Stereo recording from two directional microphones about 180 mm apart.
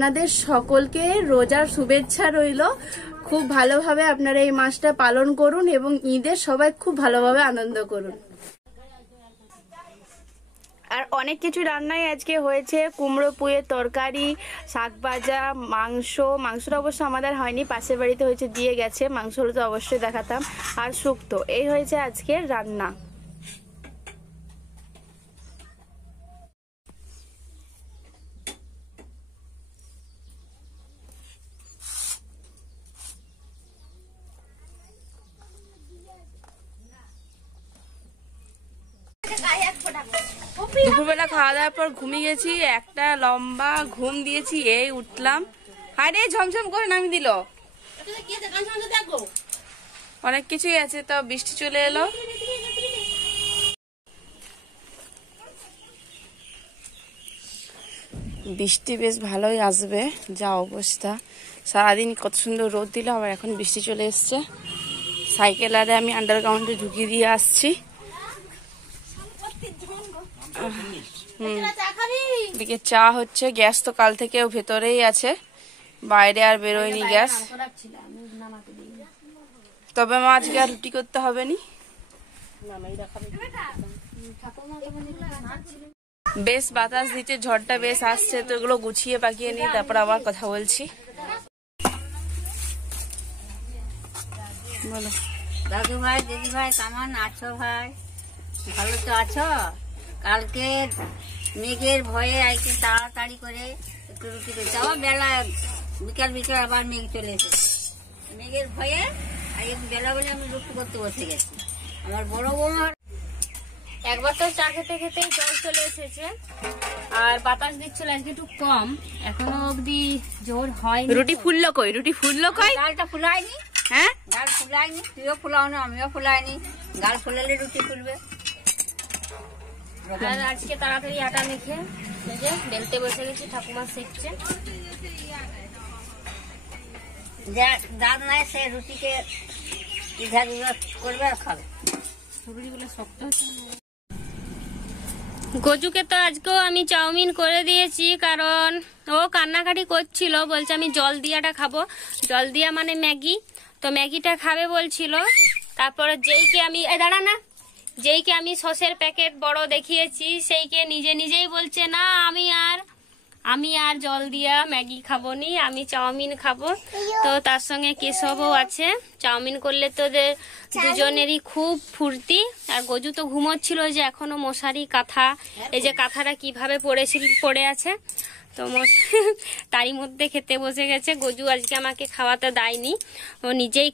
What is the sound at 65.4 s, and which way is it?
Speech, 10° left (ahead or behind).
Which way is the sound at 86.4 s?
Centre (ahead or behind).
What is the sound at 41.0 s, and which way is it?
A woman's voice, 5° right (ahead or behind).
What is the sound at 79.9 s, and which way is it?
A woman's voice, 5° right (ahead or behind).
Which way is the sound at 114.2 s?
25° right (ahead or behind).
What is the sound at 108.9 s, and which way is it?
Speech, 55° right (ahead or behind).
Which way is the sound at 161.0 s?
5° left (ahead or behind).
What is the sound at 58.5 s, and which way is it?
Speech, 20° left (ahead or behind).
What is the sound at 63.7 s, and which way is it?
Speech, 20° left (ahead or behind).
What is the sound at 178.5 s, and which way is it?
A woman's voice, 5° left (ahead or behind).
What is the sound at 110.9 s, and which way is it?
Speech, 40° right (ahead or behind).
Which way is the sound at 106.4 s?
15° right (ahead or behind).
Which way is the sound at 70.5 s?
Centre (ahead or behind).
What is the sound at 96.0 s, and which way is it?
Speech, centre (ahead or behind).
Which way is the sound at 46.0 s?
5° right (ahead or behind).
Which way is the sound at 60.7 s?
Centre (ahead or behind).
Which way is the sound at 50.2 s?
5° right (ahead or behind).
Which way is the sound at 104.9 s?
Centre (ahead or behind).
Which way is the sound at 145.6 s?
Centre (ahead or behind).